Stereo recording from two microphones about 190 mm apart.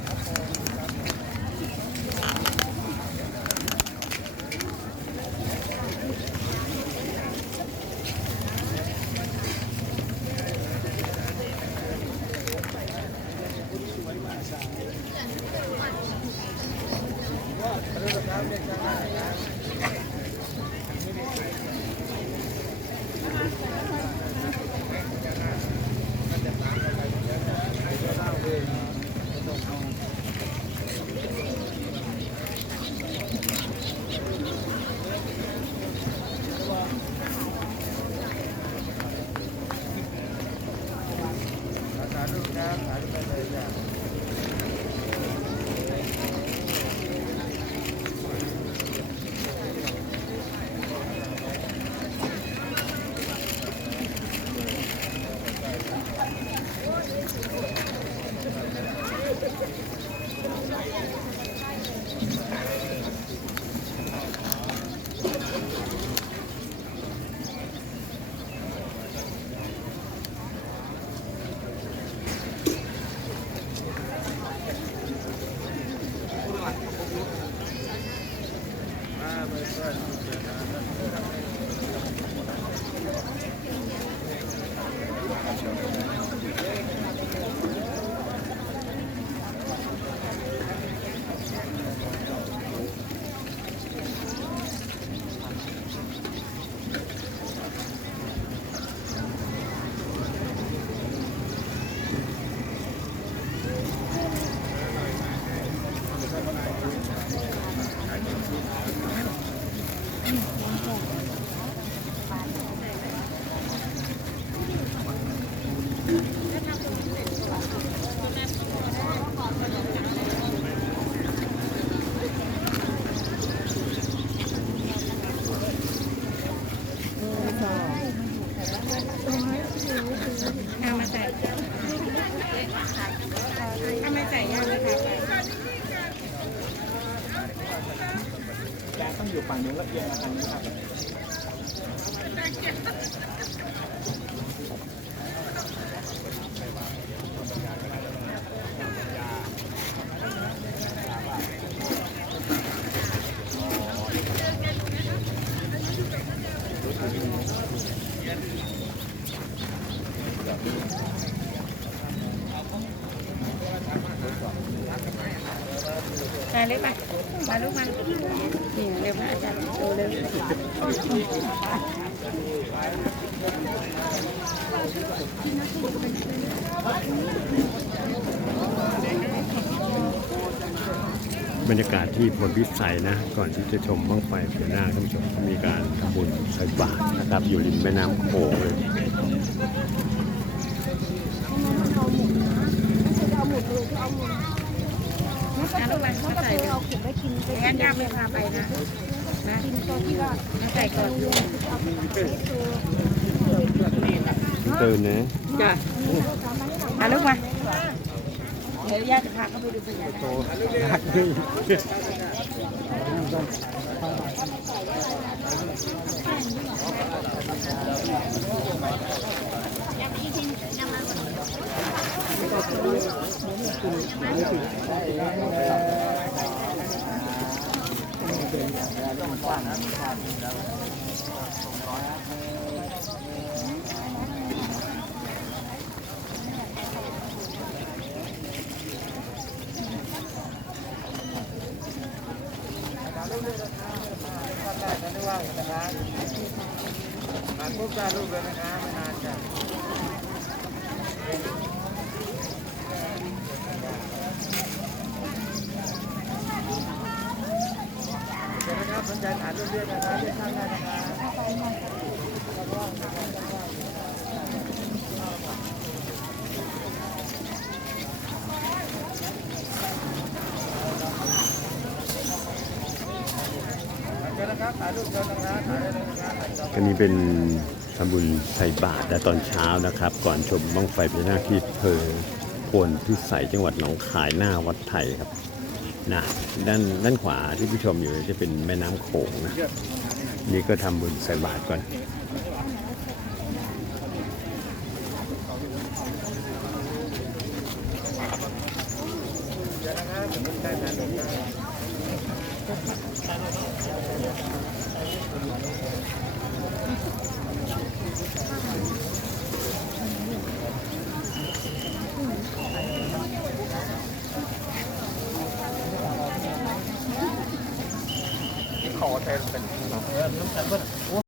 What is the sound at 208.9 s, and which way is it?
Speech, 30° right (ahead or behind).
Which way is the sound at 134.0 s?
55° left (ahead or behind).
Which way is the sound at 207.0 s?
5° left (ahead or behind).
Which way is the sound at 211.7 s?
45° right (ahead or behind).